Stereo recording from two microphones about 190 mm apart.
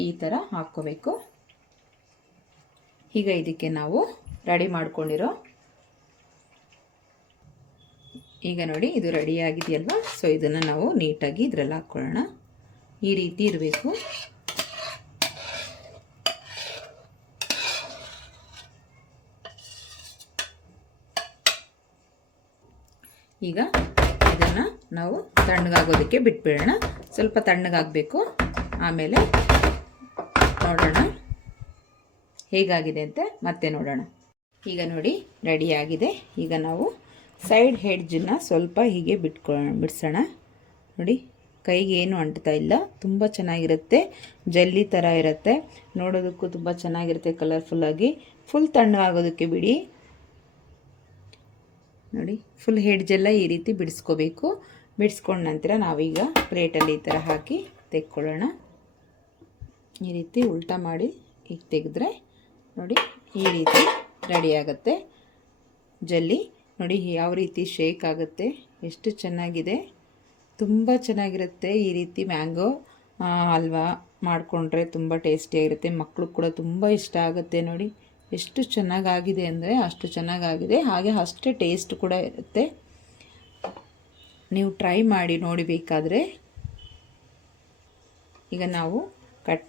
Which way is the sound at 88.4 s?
50° left (ahead or behind).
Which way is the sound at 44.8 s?
40° left (ahead or behind).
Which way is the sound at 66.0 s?
55° left (ahead or behind).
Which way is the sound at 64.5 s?
50° left (ahead or behind).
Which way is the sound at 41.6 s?
50° left (ahead or behind).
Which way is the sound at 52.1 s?
55° left (ahead or behind).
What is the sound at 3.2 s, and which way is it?
A woman's voice, 50° left (ahead or behind).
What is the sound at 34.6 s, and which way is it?
A woman's voice, 60° left (ahead or behind).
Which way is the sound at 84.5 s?
50° left (ahead or behind).